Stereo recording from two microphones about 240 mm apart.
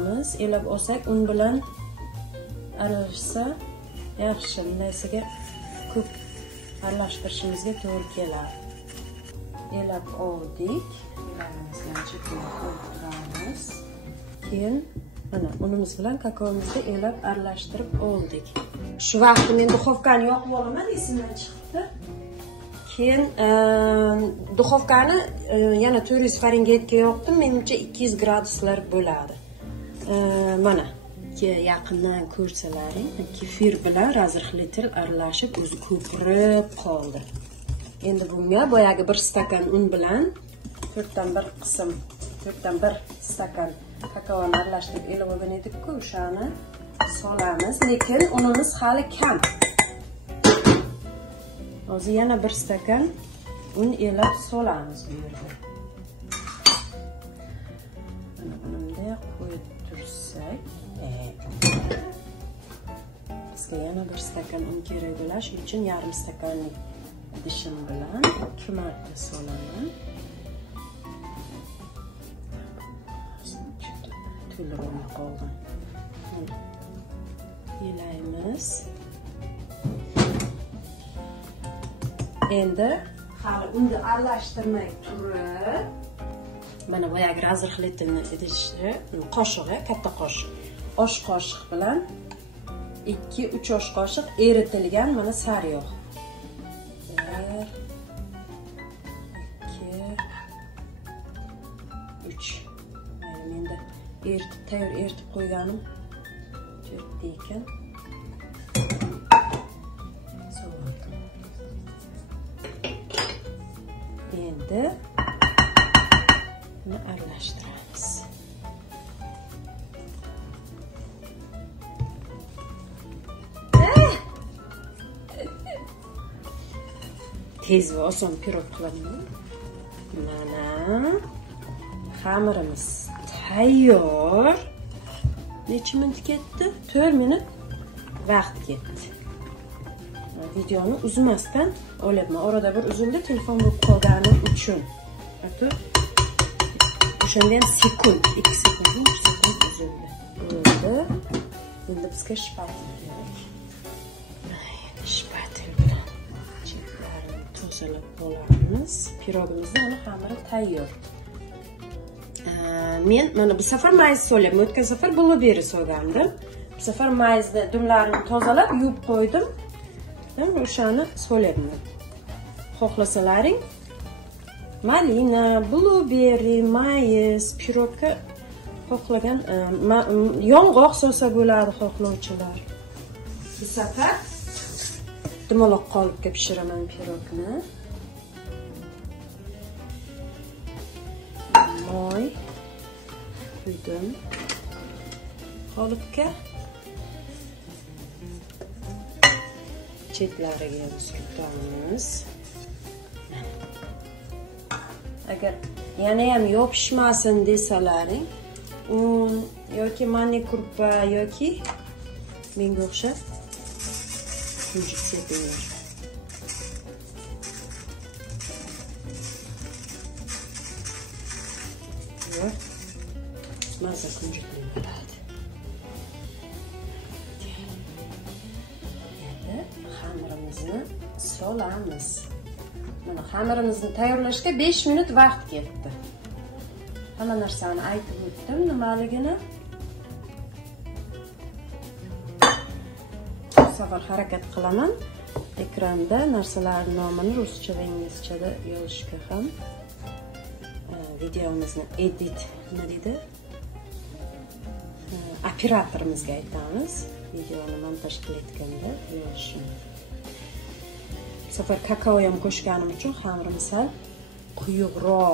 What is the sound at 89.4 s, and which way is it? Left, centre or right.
Speech, right.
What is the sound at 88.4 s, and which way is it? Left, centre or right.
Music, right.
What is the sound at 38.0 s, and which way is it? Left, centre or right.
Speech, right.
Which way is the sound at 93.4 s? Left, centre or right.
Right.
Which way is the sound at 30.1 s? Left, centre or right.
Right.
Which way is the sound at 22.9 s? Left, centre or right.
Right.